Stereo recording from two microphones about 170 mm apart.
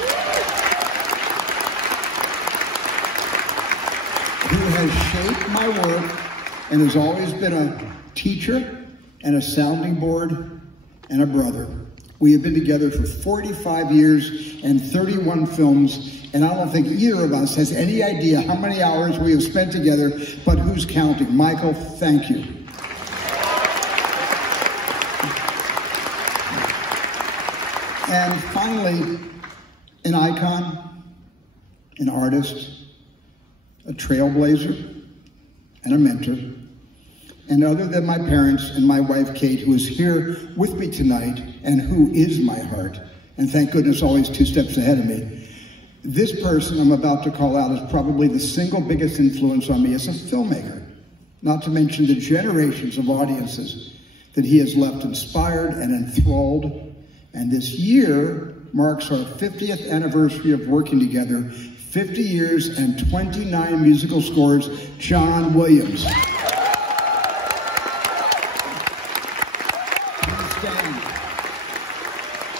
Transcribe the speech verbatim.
who has shaped my work and has always been a teacher and a sounding board and a brother. We have been together for forty-five years and thirty-one films, and I don't think either of us has any idea how many hours we have spent together, but who's counting? Michael, thank you. And finally, an icon, an artist, a trailblazer, and a mentor. And other than my parents and my wife, Kate, who is here with me tonight and who is my heart, and thank goodness always two steps ahead of me, this person I'm about to call out is probably the single biggest influence on me as a filmmaker, not to mention the generations of audiences that he has left inspired and enthralled. And this year marks our fiftieth anniversary of working together, fifty years and twenty-nine musical scores, John Williams.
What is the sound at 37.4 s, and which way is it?
A man's voice, 40° left (ahead or behind).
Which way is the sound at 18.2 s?
45° left (ahead or behind).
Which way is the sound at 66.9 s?
20° right (ahead or behind).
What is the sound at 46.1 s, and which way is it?
A man's voice, 40° left (ahead or behind).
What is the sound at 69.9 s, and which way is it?
Applause, 50° right (ahead or behind).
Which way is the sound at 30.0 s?
40° left (ahead or behind).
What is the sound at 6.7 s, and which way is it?
A man's voice, 45° left (ahead or behind).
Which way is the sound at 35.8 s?
45° left (ahead or behind).